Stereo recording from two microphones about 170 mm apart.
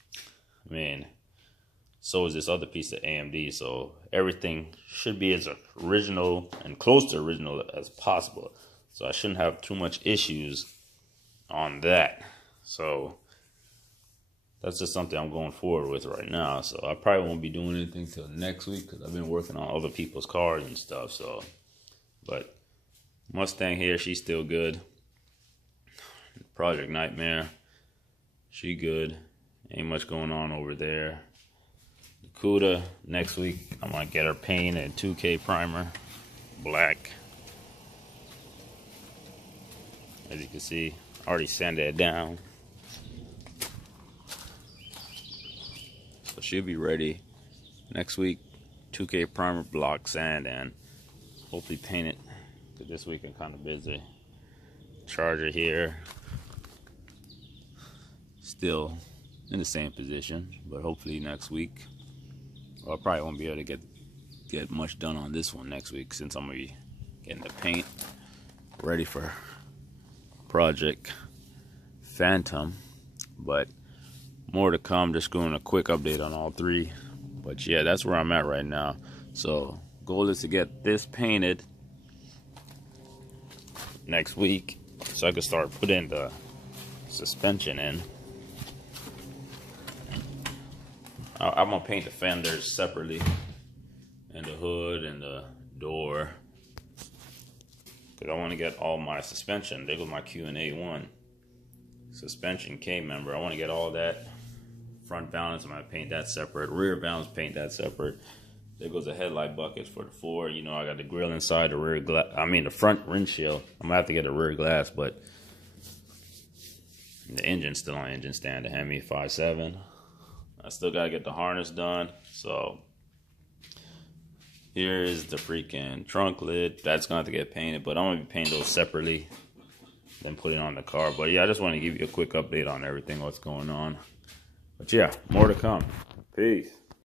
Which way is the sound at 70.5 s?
15° right (ahead or behind).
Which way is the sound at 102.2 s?
5° right (ahead or behind).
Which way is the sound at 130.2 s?
25° left (ahead or behind).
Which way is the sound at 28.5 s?
Centre (ahead or behind).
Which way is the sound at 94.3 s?
5° left (ahead or behind).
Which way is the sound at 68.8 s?
10° left (ahead or behind).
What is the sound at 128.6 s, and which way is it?
Speech, 15° left (ahead or behind).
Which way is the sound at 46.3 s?
5° left (ahead or behind).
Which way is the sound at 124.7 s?
5° left (ahead or behind).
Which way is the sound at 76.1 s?
30° left (ahead or behind).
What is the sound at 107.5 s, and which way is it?
Speech, 15° right (ahead or behind).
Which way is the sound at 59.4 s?
25° right (ahead or behind).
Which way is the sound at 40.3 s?
Centre (ahead or behind).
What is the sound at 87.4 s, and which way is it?
Speech, 15° left (ahead or behind).